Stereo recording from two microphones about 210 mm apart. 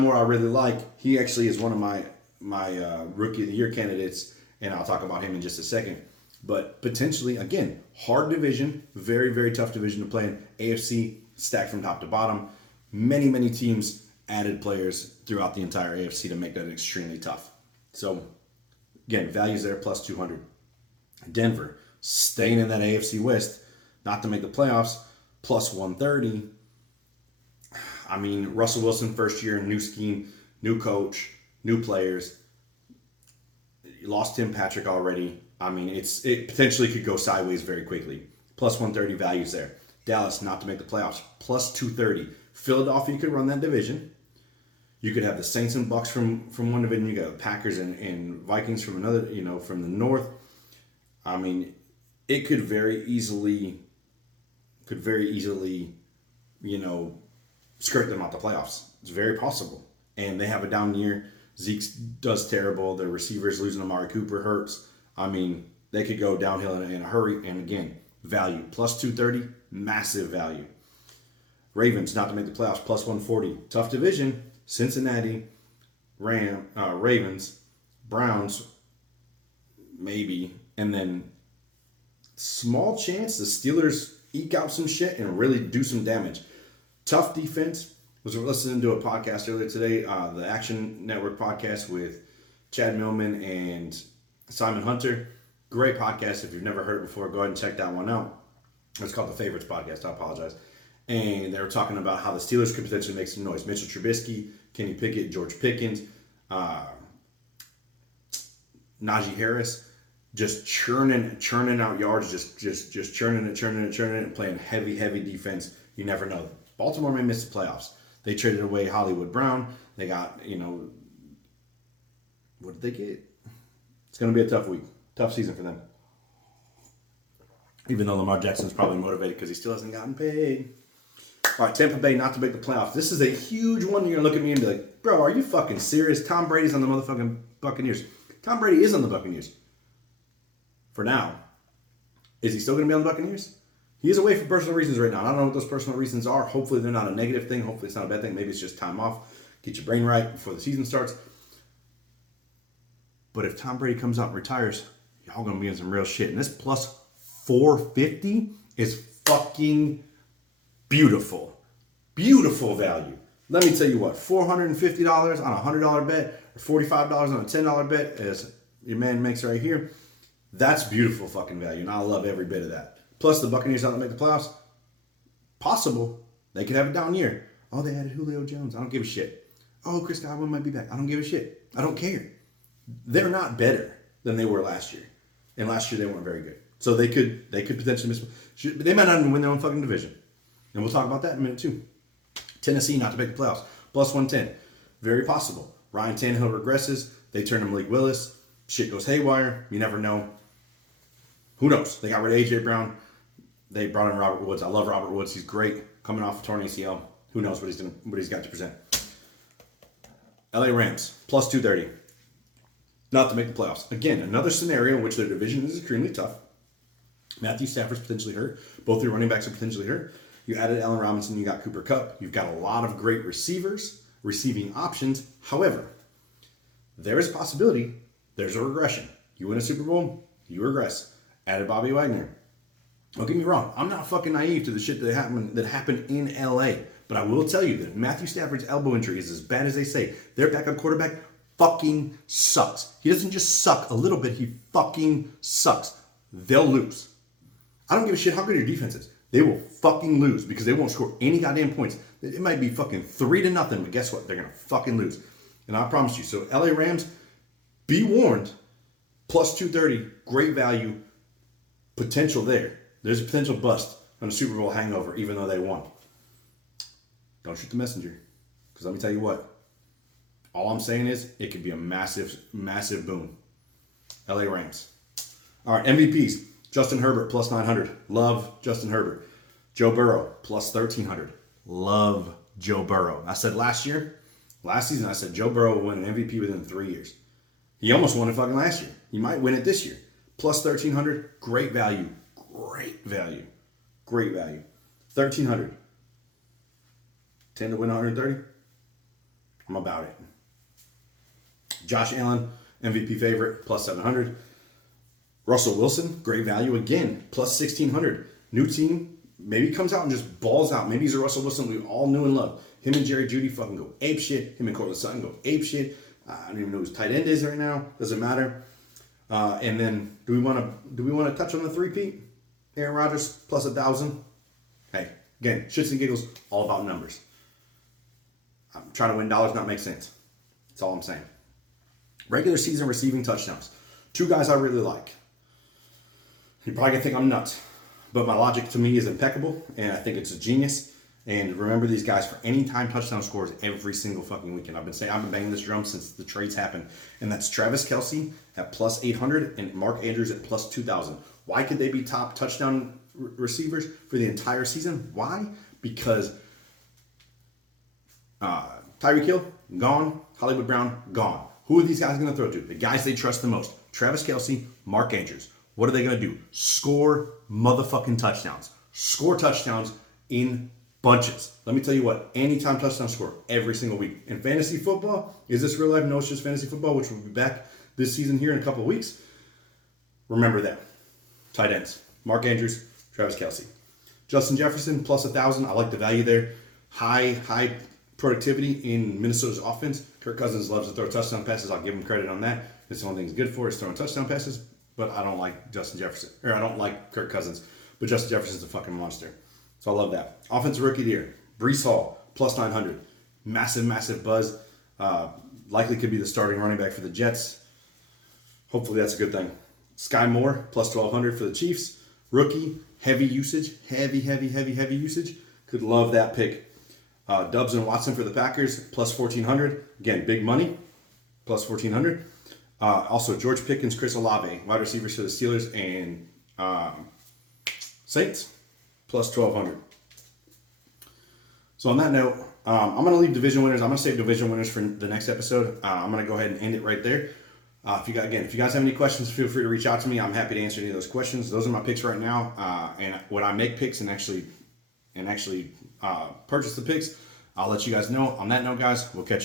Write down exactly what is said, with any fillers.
What I really like, he actually is one of my my uh, rookie of the year candidates, and I'll talk about him in just a second. But potentially, again, hard division, very, very tough division to play in. A F C stacked from top to bottom. Many, many teams added players throughout the entire A F C to make that extremely tough. So, again, values there, plus two hundred. Denver, staying in that A F C West, not to make the playoffs, plus one thirty. I mean, Russell Wilson, first year, new scheme, new coach, new players. You lost Tim Patrick already. I mean, it's it potentially could go sideways very quickly. Plus one thirty values there. Dallas, not to make the playoffs, plus two thirty. Philadelphia could run that division. You could have the Saints and Bucks from, from one division. You got the Packers and, and Vikings from another, you know, from the north. I mean, it could very easily, could very easily, you know, skirt them out the playoffs. It's very possible. And they have a down year. Zeke does terrible. Their receivers losing Amari Cooper hurts. I mean, they could go downhill in, in a hurry. And again, value. Plus two thirty, massive value. Ravens, not to make the playoffs, plus one forty. Tough division. Cincinnati, Ram, uh, Ravens, Browns, maybe. And then small chance the Steelers eke out some shit and really do some damage. Tough defense. I was listening to a podcast earlier today, uh, the Action Network podcast with Chad Millman and Simon Hunter. Great podcast. If you've never heard it before, go ahead and check that one out. It's called the Favorites Podcast. I apologize. And they were talking about how the Steelers could potentially make some noise. Mitchell Trubisky, Kenny Pickett, George Pickens, uh, Najee Harris, just churning, churning out yards, just, just, just churning it, churning it, churning it, and playing heavy, heavy defense. You never know. Baltimore may miss the playoffs. They traded away Hollywood Brown. They got, you know, what did they get? It's going to be a tough week. Tough season for them. Even though Lamar Jackson's probably motivated because he still hasn't gotten paid. All right, Tampa Bay not to make the playoffs. This is a huge one. You're going to look at me and be like, bro, are you fucking serious? Tom Brady's on the motherfucking Buccaneers. Tom Brady is on the Buccaneers. For now. Is he still going to be on the Buccaneers? He is away for personal reasons right now. I don't know what those personal reasons are. Hopefully they're not a negative thing. Hopefully it's not a bad thing. Maybe it's just time off. Get your brain right before the season starts. But if Tom Brady comes out and retires, y'all going to be in some real shit. And this plus four fifty is fucking beautiful. Beautiful value. Let me tell you what, four hundred fifty dollars on a one hundred dollars bet or forty-five dollars on a ten dollars bet, as your man makes right here, that's beautiful fucking value. And I love every bit of that. Plus, the Buccaneers not to make the playoffs. Possible. They could have a down year. Oh, they added Julio Jones. I don't give a shit. Oh, Chris Godwin might be back. I don't give a shit. I don't care. They're not better than they were last year. And last year, they weren't very good. So they could they could potentially miss. They might not even win their own fucking division. And we'll talk about that in a minute, too. Tennessee not to make the playoffs. Plus one ten. Very possible. Ryan Tannehill regresses. They turn to Malik Willis. Shit goes haywire. You never know. Who knows? They got rid of A J Brown. They brought in Robert Woods. I love Robert Woods. He's great. Coming off a torn A C L. Who knows what he's gonna, what he's got to present. L A Rams. Plus two thirty. Not to make the playoffs. Again, another scenario in which their division is extremely tough. Matthew Stafford's potentially hurt. Both your running backs are potentially hurt. You added Allen Robinson. You got Cooper Kupp. You've got a lot of great receivers, receiving options. However, There is a possibility. There's a regression. You win a Super Bowl, you regress. Added Bobby Wagner. Don't get me wrong. I'm not fucking naive to the shit that happened that happened in L A. But I will tell you that Matthew Stafford's elbow injury is as bad as they say. Their backup quarterback fucking sucks. He doesn't just suck a little bit. He fucking sucks. They'll lose. I don't give a shit how good your defense is. They will fucking lose because they won't score any goddamn points. It might be fucking three to nothing, but guess what? They're going to fucking lose. And I promise you. So L A Rams, be warned. Plus two thirty, great value. Potential there. There's a potential bust on a Super Bowl hangover, even though they won. Don't shoot the messenger. Because let me tell you what. All I'm saying is it could be a massive, massive boon. L A Rams. All right, M V Ps. Justin Herbert, plus nine hundred. Love Justin Herbert. Joe Burrow, plus thirteen hundred. Love Joe Burrow. I said last year, last season, I said Joe Burrow will win an M V P within three years. He almost won it fucking last year. He might win it this year. Plus thirteen hundred. Great value. Great value. Great value. thirteen hundred. ten to win one hundred thirty. I'm about it. Josh Allen, M V P favorite, plus seven hundred. Russell Wilson, great value again, plus sixteen hundred. New team, maybe comes out and just balls out. Maybe he's a Russell Wilson we all knew and loved. Him and Jerry Jeudy fucking go ape shit. Him and Cortland Sutton go ape shit. Uh, I don't even know who his tight end is right now. Doesn't matter. Uh, and then, do we want to do we want to touch on the three-peat? Aaron Rodgers, plus a thousand. Hey, again, shits and giggles, all about numbers. I'm trying to win dollars, not make sense. That's all I'm saying. Regular season receiving touchdowns. Two guys I really like. You're probably going to think I'm nuts. But my logic to me is impeccable, and I think it's a genius. And remember these guys for anytime touchdown scores every single fucking weekend. I've been saying, I've been banging this drum since the trades happened. And that's Travis Kelce at plus eight hundred and Mark Andrews at plus two thousand. Why could they be top touchdown re- receivers for the entire season? Why? Because uh, Tyreek Hill, gone. Hollywood Brown, gone. Who are these guys going to throw to? The guys they trust the most. Travis Kelce, Mark Andrews. What are they going to do? Score motherfucking touchdowns. Score touchdowns in bunches. Let me tell you what. Anytime touchdown score every single week. In fantasy football, is this real life? No, it's just fantasy football, which will be back this season here in a couple of weeks. Remember that. Tight ends. Mark Andrews, Travis Kelce. Justin Jefferson, plus one thousand. I like the value there. High, high productivity in Minnesota's offense. Kirk Cousins loves to throw touchdown passes. I'll give him credit on that. It's the only thing he's good for is throwing touchdown passes. But I don't like Justin Jefferson. Or I don't like Kirk Cousins. But Justin Jefferson's a fucking monster. So I love that. Offensive Rookie of the Year. Breece Hall, plus nine hundred. Massive, massive buzz. Uh, likely could be the starting running back for the Jets. Hopefully that's a good thing. Sky Moore, plus twelve hundred for the Chiefs. Rookie, heavy usage. Heavy, heavy, heavy, heavy usage. Could love that pick. Uh, Dubs and Watson for the Packers, plus fourteen hundred. Again, big money, plus fourteen hundred. Uh, also, George Pickens, Chris Olave, wide receivers for the Steelers and um, Saints, plus twelve hundred. So on that note, um, I'm going to leave division winners. I'm going to save division winners for the next episode. Uh, I'm going to go ahead and end it right there. Uh, if you got, again, if you guys have any questions, feel free to reach out to me. I'm happy to answer any of those questions. Those are my picks right now. Uh, and when I make picks and actually and actually uh, purchase the picks, I'll let you guys know. On that note, guys, we'll catch you.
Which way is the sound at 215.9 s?
20° right (ahead or behind).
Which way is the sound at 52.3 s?
15° right (ahead or behind).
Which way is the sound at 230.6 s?
20° right (ahead or behind).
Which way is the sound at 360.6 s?
20° right (ahead or behind).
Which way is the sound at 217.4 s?
20° right (ahead or behind).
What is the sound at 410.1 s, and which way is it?
Speech, 20° right (ahead or behind).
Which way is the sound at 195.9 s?
20° right (ahead or behind).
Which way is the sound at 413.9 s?
20° right (ahead or behind).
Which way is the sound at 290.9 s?
20° right (ahead or behind).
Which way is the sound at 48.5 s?
20° right (ahead or behind).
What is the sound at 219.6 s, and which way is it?
Speech, 20° right (ahead or behind).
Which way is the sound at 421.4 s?
20° right (ahead or behind).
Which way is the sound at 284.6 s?
20° right (ahead or behind).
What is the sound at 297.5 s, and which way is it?
Speech, 15° right (ahead or behind).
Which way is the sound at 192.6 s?
20° right (ahead or behind).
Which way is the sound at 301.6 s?
15° right (ahead or behind).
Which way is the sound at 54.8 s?
20° right (ahead or behind).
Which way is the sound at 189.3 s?
20° right (ahead or behind).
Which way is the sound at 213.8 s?
20° right (ahead or behind).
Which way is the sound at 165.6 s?
20° right (ahead or behind).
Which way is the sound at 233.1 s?
20° right (ahead or behind).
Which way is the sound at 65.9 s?
15° right (ahead or behind).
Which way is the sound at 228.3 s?
20° right (ahead or behind).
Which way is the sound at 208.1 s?
20° right (ahead or behind).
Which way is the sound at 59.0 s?
15° right (ahead or behind).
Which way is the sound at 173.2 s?
20° right (ahead or behind).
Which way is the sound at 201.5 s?
20° right (ahead or behind).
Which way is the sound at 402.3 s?
20° right (ahead or behind).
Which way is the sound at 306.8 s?
20° right (ahead or behind).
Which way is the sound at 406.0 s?
20° right (ahead or behind).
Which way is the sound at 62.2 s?
20° right (ahead or behind).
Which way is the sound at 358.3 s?
20° right (ahead or behind).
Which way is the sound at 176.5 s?
20° right (ahead or behind).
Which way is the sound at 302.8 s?
20° right (ahead or behind).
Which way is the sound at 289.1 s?
20° right (ahead or behind).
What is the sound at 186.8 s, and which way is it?
A man's voice, 20° right (ahead or behind).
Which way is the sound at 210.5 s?
20° right (ahead or behind).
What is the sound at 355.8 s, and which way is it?
Speech, 20° right (ahead or behind).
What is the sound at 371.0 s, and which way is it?
Speech, 20° right (ahead or behind).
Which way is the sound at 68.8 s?
20° right (ahead or behind).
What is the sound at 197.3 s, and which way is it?
Speech, 20° right (ahead or behind).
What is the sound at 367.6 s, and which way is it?
Speech, 15° right (ahead or behind).